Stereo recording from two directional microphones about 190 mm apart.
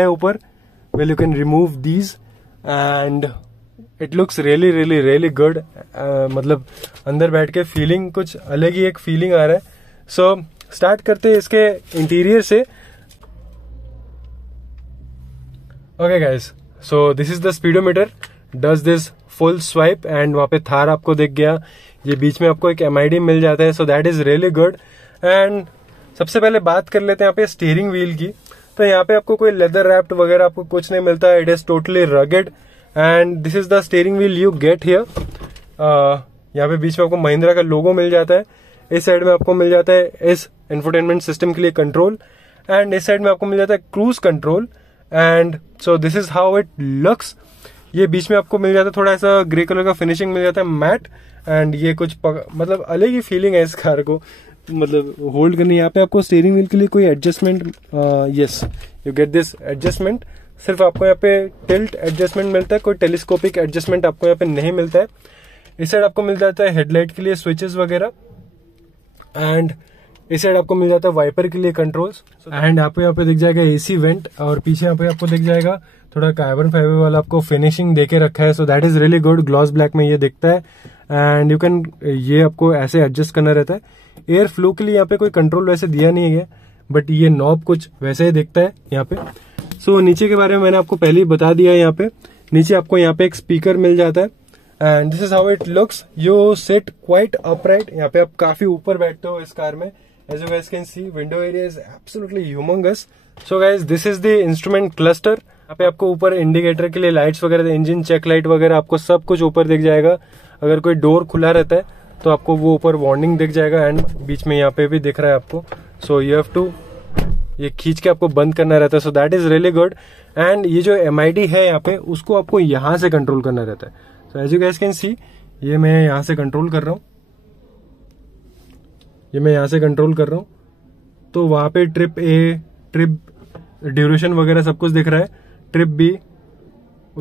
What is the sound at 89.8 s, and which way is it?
Speech, 15° right (ahead or behind).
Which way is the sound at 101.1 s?
50° right (ahead or behind).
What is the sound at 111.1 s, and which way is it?
Speech, 15° right (ahead or behind).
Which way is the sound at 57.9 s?
50° left (ahead or behind).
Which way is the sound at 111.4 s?
Centre (ahead or behind).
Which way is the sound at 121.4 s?
20° right (ahead or behind).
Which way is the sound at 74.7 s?
15° left (ahead or behind).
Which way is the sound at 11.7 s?
Centre (ahead or behind).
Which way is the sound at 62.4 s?
Centre (ahead or behind).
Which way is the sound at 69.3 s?
35° left (ahead or behind).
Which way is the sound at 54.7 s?
40° left (ahead or behind).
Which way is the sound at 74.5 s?
30° left (ahead or behind).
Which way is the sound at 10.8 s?
15° right (ahead or behind).